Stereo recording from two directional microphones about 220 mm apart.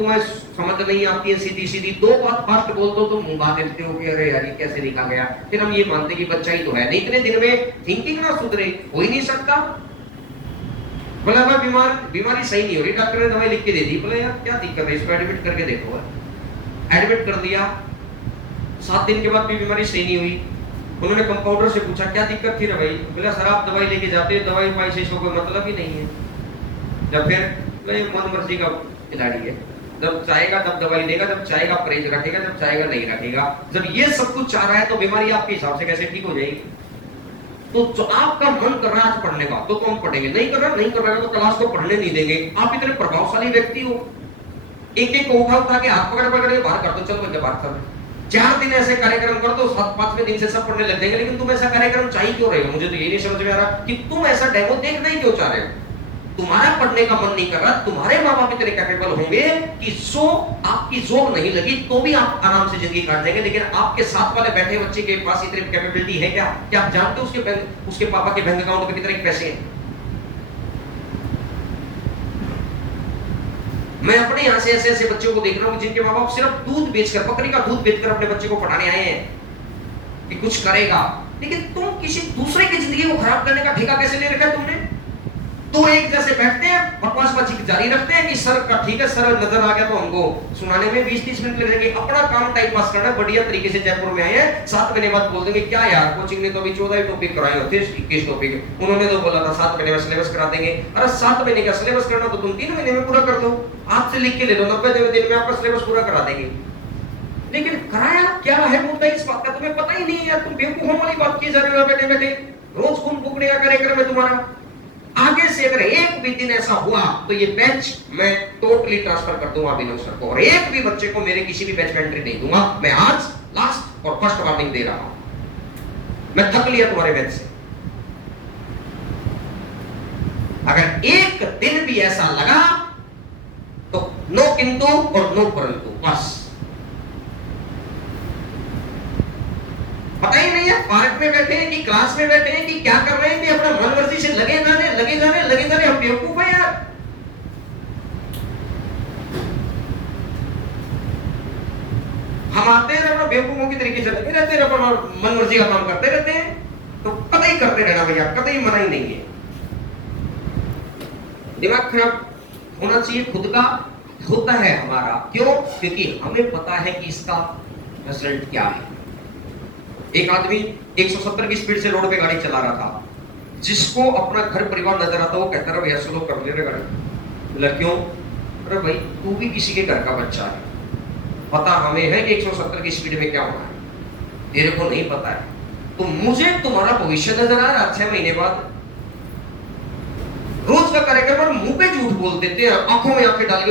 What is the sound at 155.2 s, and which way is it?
A man's voice, 40° right (ahead or behind).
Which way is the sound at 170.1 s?
45° right (ahead or behind).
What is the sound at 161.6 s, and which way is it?
A man's voice, 45° right (ahead or behind).